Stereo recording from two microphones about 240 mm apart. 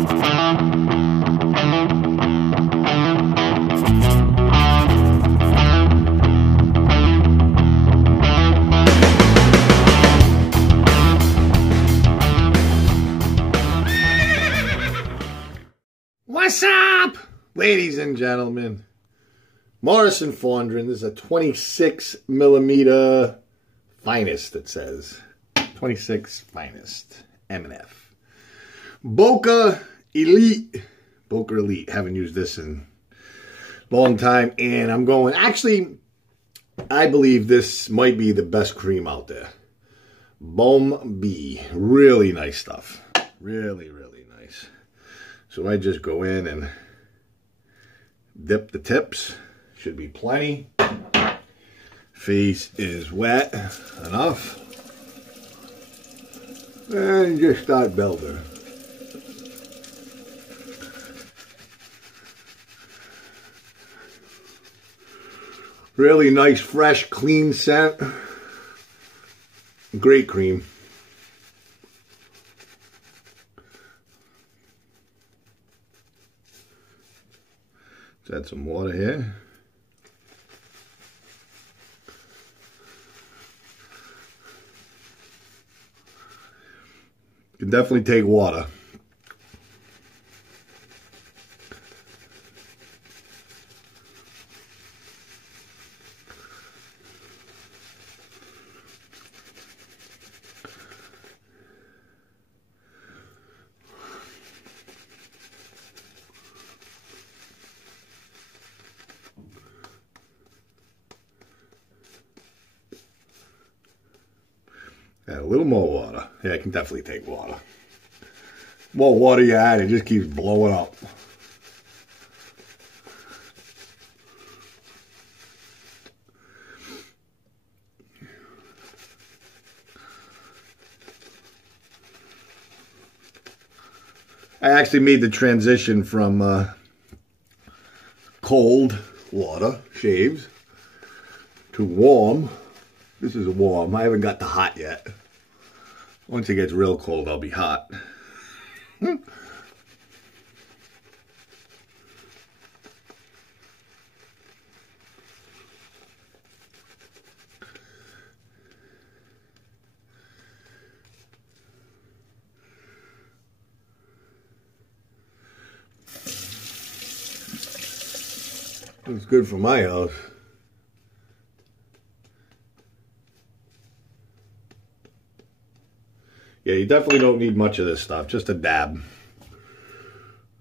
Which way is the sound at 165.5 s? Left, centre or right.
Centre.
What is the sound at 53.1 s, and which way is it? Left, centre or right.
Speech, centre.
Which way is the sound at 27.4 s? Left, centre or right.
Centre.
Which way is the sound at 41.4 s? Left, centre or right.
Centre.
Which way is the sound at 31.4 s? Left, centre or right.
Centre.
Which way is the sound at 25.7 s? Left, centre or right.
Centre.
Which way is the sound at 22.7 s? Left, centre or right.
Centre.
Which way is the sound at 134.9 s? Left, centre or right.
Centre.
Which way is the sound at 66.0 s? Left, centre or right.
Centre.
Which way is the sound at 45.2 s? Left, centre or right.
Centre.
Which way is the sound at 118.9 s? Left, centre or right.
Centre.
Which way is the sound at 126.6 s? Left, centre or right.
Centre.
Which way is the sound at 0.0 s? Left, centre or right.
Centre.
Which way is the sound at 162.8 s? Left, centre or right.
Centre.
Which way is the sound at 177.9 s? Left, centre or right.
Centre.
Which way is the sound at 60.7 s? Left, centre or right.
Centre.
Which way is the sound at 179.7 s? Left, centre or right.
Centre.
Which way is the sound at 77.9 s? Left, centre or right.
Centre.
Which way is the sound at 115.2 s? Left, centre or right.
Centre.